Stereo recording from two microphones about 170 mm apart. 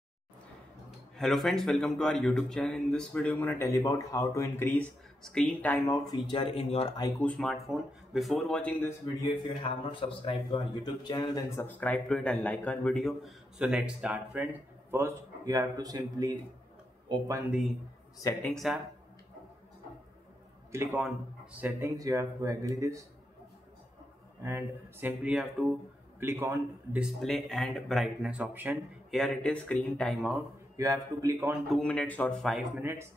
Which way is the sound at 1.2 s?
Centre (ahead or behind).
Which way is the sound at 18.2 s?
20° left (ahead or behind).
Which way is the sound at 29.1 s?
Centre (ahead or behind).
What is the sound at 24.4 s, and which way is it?
Speech, 15° right (ahead or behind).